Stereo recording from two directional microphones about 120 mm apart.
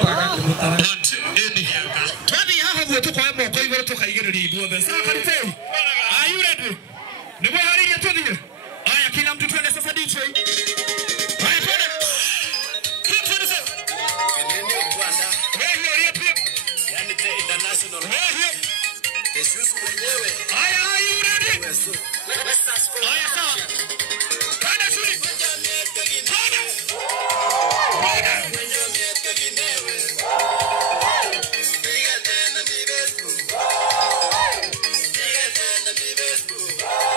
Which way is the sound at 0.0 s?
35° right (ahead or behind).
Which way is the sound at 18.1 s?
20° right (ahead or behind).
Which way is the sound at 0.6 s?
15° right (ahead or behind).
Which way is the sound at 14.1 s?
10° left (ahead or behind).